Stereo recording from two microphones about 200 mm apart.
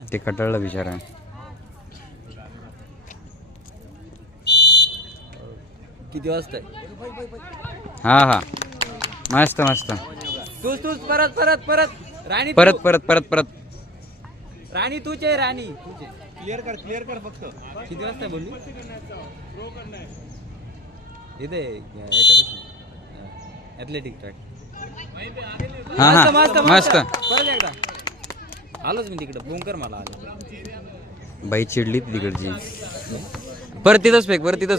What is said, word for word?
ते कटाळला विचारा. किती वाजता? हा हा मस्त मस्त. तूच तूच परत परत परत राणी परत परत परत परत राणी तूच आहे राणी. क्लिअर कर क्लिअर कर फक्त. किती वाजता बोलली? इथे याच्यापासून ॲथलेटिक ट्रॅक. हा हा मस्त मस्त. परत एकदा आलोच मी तिकडे. बोंकर मला आलो. बाई चिडली तिकडची. परत तिथंच फेक. परत तिथंच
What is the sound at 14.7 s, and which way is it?
Speech, 55° right (ahead or behind).